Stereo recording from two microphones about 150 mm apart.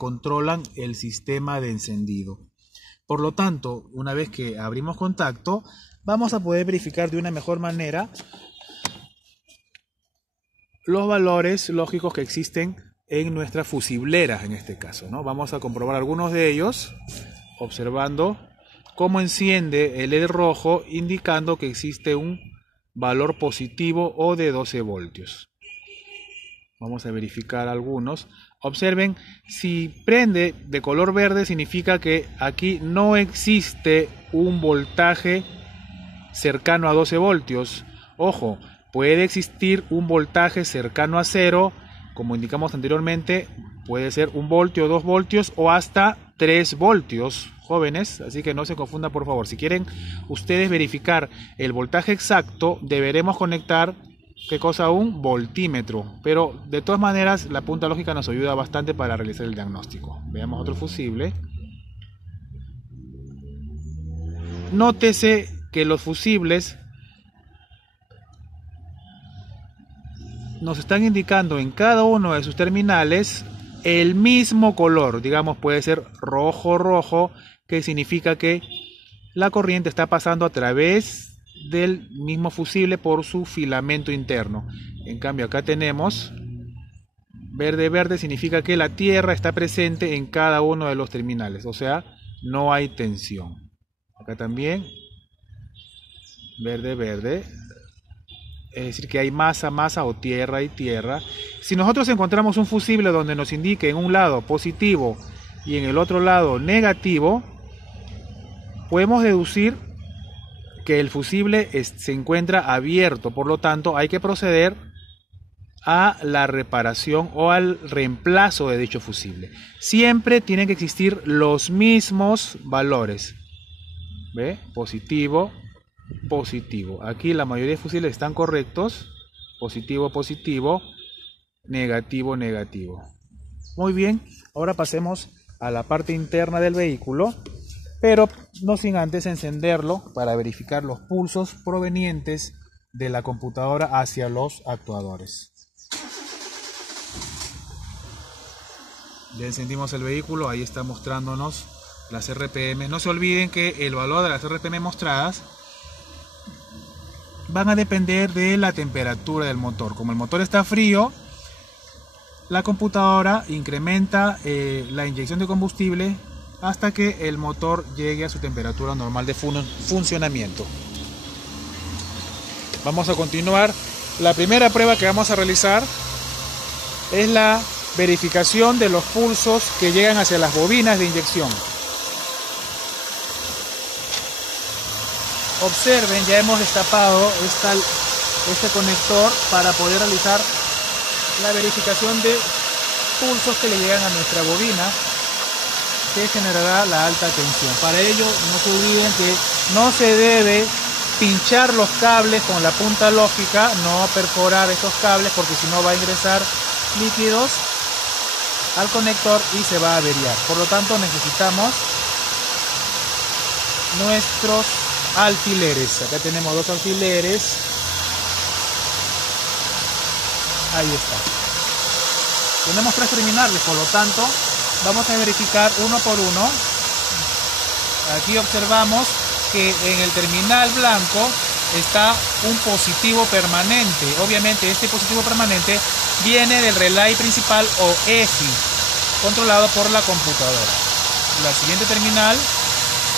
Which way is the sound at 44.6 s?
5° right (ahead or behind).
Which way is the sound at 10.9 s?
5° right (ahead or behind).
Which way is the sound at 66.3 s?
5° right (ahead or behind).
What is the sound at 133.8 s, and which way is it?
Speech, 5° right (ahead or behind).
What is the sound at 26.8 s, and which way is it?
Speech, 30° right (ahead or behind).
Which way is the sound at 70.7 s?
5° right (ahead or behind).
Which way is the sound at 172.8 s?
10° left (ahead or behind).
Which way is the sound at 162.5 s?
15° right (ahead or behind).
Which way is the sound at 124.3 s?
5° right (ahead or behind).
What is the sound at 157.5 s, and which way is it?
Speech, 10° right (ahead or behind).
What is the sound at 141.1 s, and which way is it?
Speech, 30° left (ahead or behind).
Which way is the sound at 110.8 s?
5° right (ahead or behind).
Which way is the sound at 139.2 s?
Centre (ahead or behind).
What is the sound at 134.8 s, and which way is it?
Speech, 10° left (ahead or behind).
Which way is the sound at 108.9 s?
5° right (ahead or behind).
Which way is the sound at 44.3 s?
20° right (ahead or behind).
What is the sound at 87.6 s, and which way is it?
Speech, 10° right (ahead or behind).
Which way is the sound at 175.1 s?
10° right (ahead or behind).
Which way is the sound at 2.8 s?
15° right (ahead or behind).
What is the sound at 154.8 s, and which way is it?
Speech, 10° right (ahead or behind).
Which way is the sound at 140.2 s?
25° right (ahead or behind).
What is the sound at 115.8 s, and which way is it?
Speech, 5° right (ahead or behind).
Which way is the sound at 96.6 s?
10° right (ahead or behind).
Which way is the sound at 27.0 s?
5° right (ahead or behind).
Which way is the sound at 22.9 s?
10° right (ahead or behind).